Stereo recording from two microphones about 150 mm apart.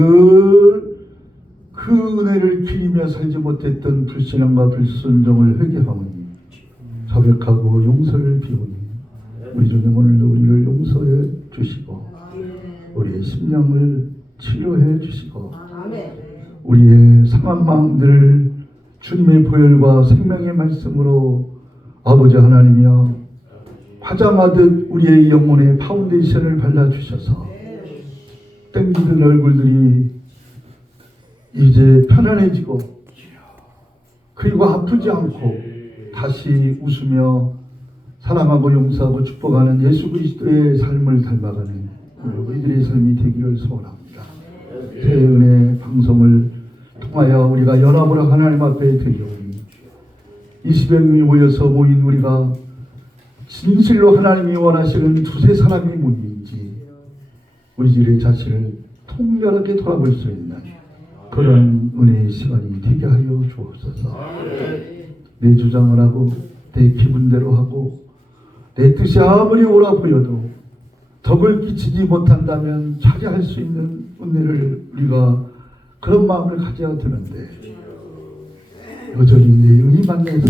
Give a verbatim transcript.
그, 그 은혜를 기리며 살지 못했던 불신앙과 불순종을 회개하오니 자백하고 용서를 비우니 우리 주님 오늘도 우리를 용서해 주시고 우리의 심령을 치료해 주시고 우리의 상한 마음들을 주님의 보혈과 생명의 말씀으로 아버지 하나님이여 화장하듯 우리의 영혼의 파운데이션을 발라주셔서 땡기던 얼굴들이 이제 편안해지고 그리고 아프지 않고 다시 웃으며 사랑하고 용서하고 축복하는 예수 그리스도의 삶을 닮아가는 우리들의 삶이 되기를 소원합니다. 새 은혜 방송을 통하여 우리가 연합으로 하나님 앞에 드리오니 이십여 명이 모여서 모인 우리가 진실로 하나님이 원하시는 두세 사람이 문제인지 우리들의 자신을 통렬하게 돌아볼 수 있는 그런 은혜의 시간이 되게 하여 주옵소서. 내 주장을 하고 내 기분대로 하고 내 뜻이 아무리 옳아 보여도 덕을 끼치지 못한다면 차지할 수 있는 은혜를 우리가 그런 마음을 가져야 되는데 여전히 내 의만에서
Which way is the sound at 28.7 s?
25° right (ahead or behind).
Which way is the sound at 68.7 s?
30° right (ahead or behind).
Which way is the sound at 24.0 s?
25° right (ahead or behind).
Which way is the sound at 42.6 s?
25° right (ahead or behind).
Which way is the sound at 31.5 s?
30° right (ahead or behind).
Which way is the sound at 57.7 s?
25° right (ahead or behind).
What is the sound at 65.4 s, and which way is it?
A man's voice, 25° right (ahead or behind).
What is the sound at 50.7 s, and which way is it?
A man's voice, 25° right (ahead or behind).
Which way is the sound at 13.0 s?
25° right (ahead or behind).